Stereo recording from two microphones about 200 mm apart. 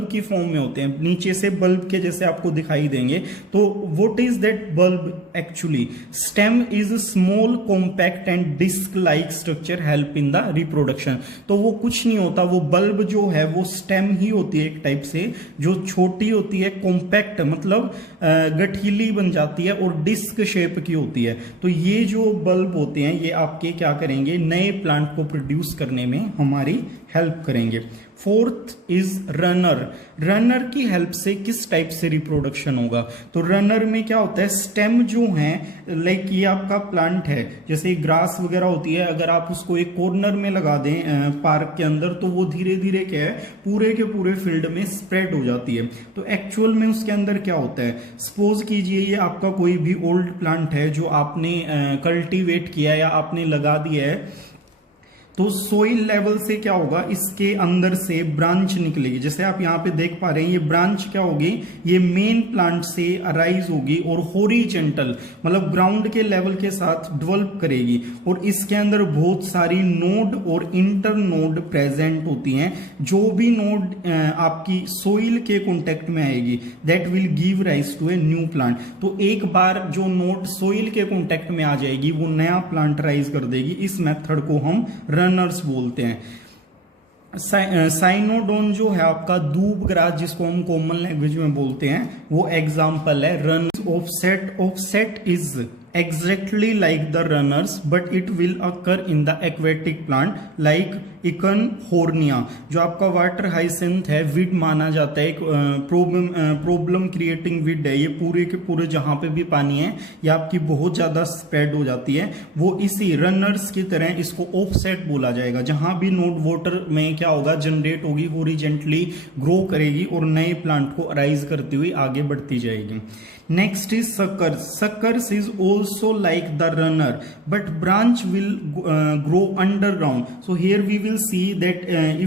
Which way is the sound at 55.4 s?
50° right (ahead or behind).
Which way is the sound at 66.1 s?
50° right (ahead or behind).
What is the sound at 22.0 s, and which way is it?
Speech, 50° right (ahead or behind).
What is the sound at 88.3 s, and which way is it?
A man's voice, 55° right (ahead or behind).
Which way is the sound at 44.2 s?
55° right (ahead or behind).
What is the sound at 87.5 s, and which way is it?
A man's voice, 55° right (ahead or behind).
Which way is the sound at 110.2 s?
55° right (ahead or behind).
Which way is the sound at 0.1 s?
55° right (ahead or behind).